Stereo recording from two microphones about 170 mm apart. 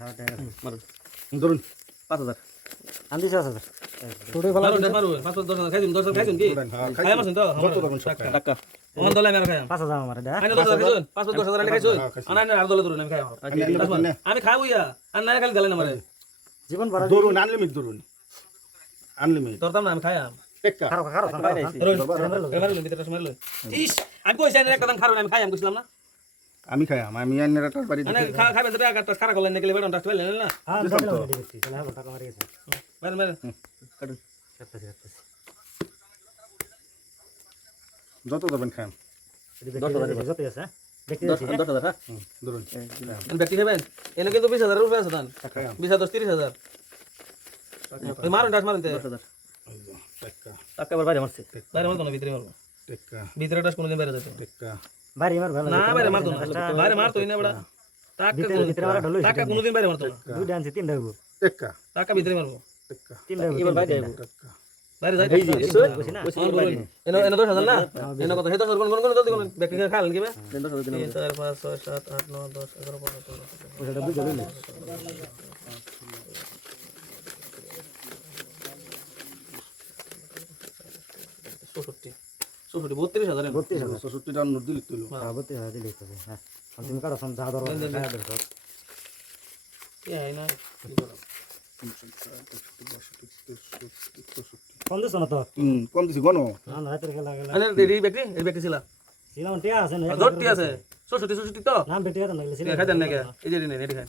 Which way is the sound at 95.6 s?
45° left (ahead or behind).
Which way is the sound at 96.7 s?
30° right (ahead or behind).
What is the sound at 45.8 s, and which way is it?
A man's voice, 25° right (ahead or behind).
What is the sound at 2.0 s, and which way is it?
Snake, 20° left (ahead or behind).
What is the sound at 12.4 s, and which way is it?
A man's voice, 30° right (ahead or behind).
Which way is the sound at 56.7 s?
55° right (ahead or behind).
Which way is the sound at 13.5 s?
50° right (ahead or behind).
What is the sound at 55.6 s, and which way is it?
A man's voice, 60° right (ahead or behind).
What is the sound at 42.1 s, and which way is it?
Speech, 30° right (ahead or behind).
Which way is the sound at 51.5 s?
40° right (ahead or behind).